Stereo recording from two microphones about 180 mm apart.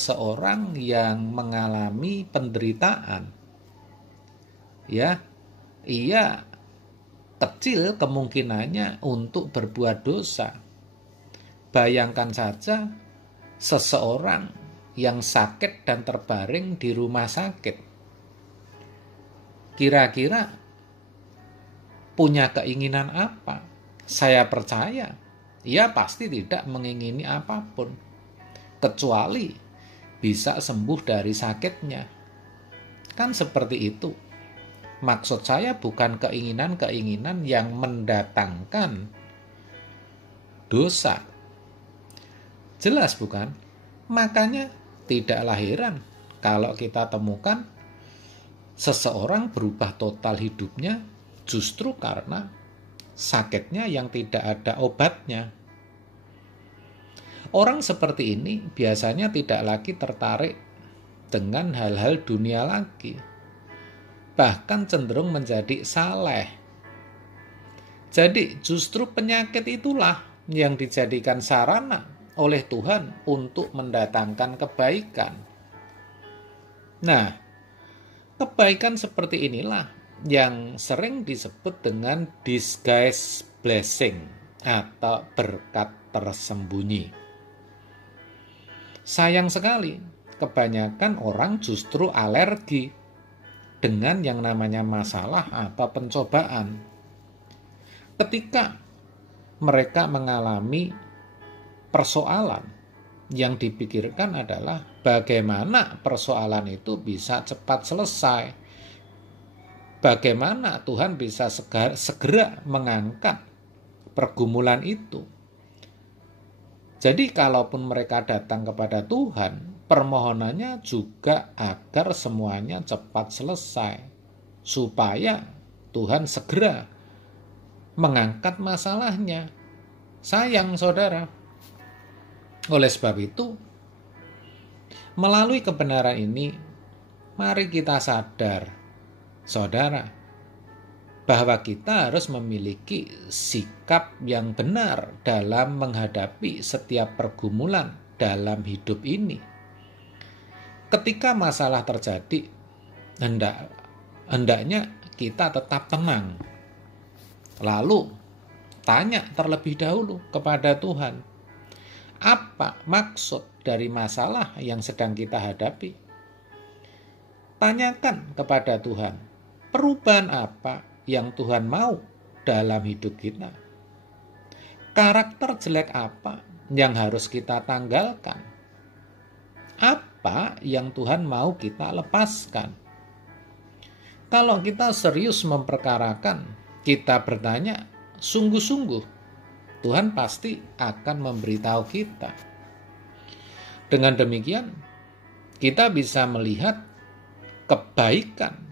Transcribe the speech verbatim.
seorang yang mengalami penderitaan, ya, ia kecil kemungkinannya untuk berbuat dosa. Bayangkan saja seseorang yang sakit dan terbaring di rumah sakit, kira-kira punya keinginan apa? Saya percaya ia pasti tidak mengingini apapun, kecuali bisa sembuh dari sakitnya. Kan seperti itu. Maksud saya bukan keinginan-keinginan yang mendatangkan dosa. Jelas bukan? Makanya tidaklah heran kalau kita temukan seseorang berubah total hidupnya justru karena sakitnya yang tidak ada obatnya. Orang seperti ini biasanya tidak lagi tertarik dengan hal-hal dunia lagi, bahkan cenderung menjadi saleh. Jadi justru penyakit itulah yang dijadikan sarana oleh Tuhan untuk mendatangkan kebaikan. Nah, kebaikan seperti inilah yang sering disebut dengan disguise blessing atau berkat tersembunyi. Sayang sekali, kebanyakan orang justru alergi dengan yang namanya masalah atau pencobaan. Ketika mereka mengalami persoalan, yang dipikirkan adalah bagaimana persoalan itu bisa cepat selesai. Bagaimana Tuhan bisa segera, segera mengangkat pergumulan itu. Jadi kalaupun mereka datang kepada Tuhan, permohonannya juga agar semuanya cepat selesai, supaya Tuhan segera mengangkat masalahnya. Sayang saudara. Oleh sebab itu, melalui kebenaran ini, mari kita sadar, saudara, bahwa kita harus memiliki sikap yang benar dalam menghadapi setiap pergumulan dalam hidup ini. Ketika masalah terjadi, hendak, hendaknya kita tetap tenang. Lalu, tanya terlebih dahulu kepada Tuhan, apa maksud dari masalah yang sedang kita hadapi? Tanyakan kepada Tuhan, perubahan apa yang Tuhan mau dalam hidup kita? Karakter jelek apa yang harus kita tanggalkan? Apa yang Tuhan mau kita lepaskan? Kalau kita serius memperkarakan, kita bertanya sungguh-sungguh, Tuhan pasti akan memberitahu kita. Dengan demikian, kita bisa melihat kebaikan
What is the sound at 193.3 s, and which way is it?
Music, 35° right (ahead or behind).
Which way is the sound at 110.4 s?
40° right (ahead or behind).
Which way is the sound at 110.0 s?
40° right (ahead or behind).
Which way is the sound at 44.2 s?
40° right (ahead or behind).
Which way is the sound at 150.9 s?
40° right (ahead or behind).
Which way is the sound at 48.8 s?
40° right (ahead or behind).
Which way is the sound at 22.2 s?
40° right (ahead or behind).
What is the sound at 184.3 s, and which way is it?
Speech, 40° right (ahead or behind).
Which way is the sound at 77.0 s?
40° right (ahead or behind).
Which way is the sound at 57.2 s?
40° right (ahead or behind).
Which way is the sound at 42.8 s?
40° right (ahead or behind).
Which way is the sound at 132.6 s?
40° right (ahead or behind).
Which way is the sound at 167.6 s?
40° right (ahead or behind).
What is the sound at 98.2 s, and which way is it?
Speech, 35° right (ahead or behind).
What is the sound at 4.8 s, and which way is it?
Speech, 40° right (ahead or behind).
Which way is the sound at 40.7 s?
45° right (ahead or behind).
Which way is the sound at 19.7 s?
40° right (ahead or behind).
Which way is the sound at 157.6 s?
40° right (ahead or behind).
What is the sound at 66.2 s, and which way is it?
Speech, 40° right (ahead or behind).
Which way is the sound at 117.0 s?
40° right (ahead or behind).